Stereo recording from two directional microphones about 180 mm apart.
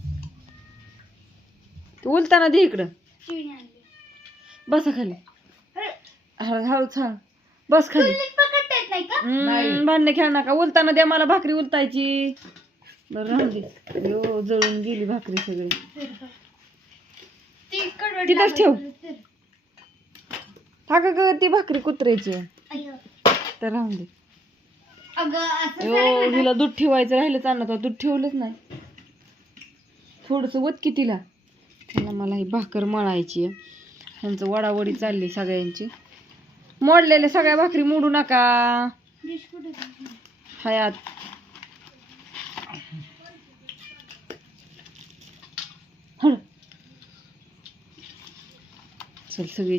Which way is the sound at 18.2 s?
10° right (ahead or behind).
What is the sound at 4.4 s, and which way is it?
Speech, 5° right (ahead or behind).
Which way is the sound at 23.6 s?
10° right (ahead or behind).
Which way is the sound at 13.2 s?
35° right (ahead or behind).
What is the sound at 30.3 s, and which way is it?
A woman's voice, 30° right (ahead or behind).